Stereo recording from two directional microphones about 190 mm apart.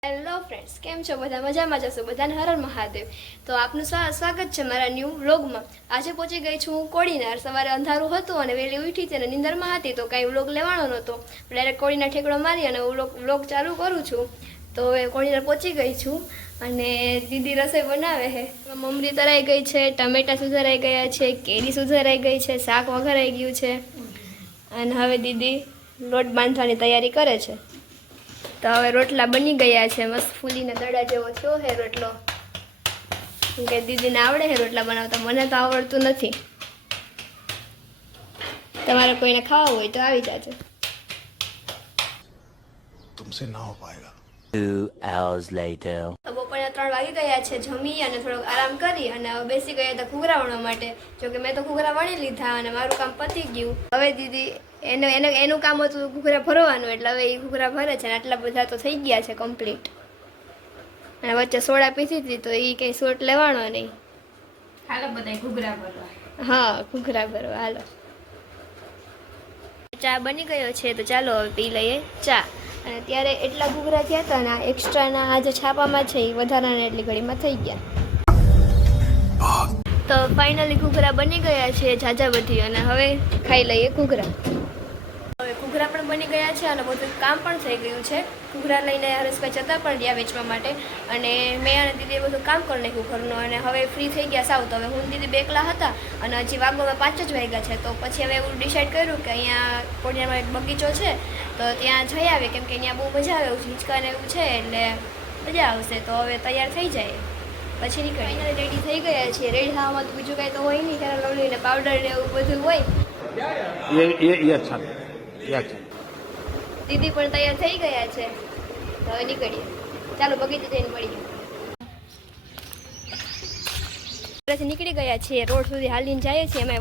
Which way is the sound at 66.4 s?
25° left (ahead or behind).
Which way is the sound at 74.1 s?
10° left (ahead or behind).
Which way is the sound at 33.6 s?
5° right (ahead or behind).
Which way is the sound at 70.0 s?
10° left (ahead or behind).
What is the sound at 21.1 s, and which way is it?
A woman's voice, 15° left (ahead or behind).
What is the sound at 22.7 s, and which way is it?
A woman's voice, 5° right (ahead or behind).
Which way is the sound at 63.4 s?
30° left (ahead or behind).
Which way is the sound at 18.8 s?
20° left (ahead or behind).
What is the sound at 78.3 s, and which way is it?
Speech, centre (ahead or behind).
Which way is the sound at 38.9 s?
30° left (ahead or behind).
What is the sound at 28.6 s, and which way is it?
A woman's voice, 10° left (ahead or behind).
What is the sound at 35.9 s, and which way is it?
Speech, 20° left (ahead or behind).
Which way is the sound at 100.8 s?
10° left (ahead or behind).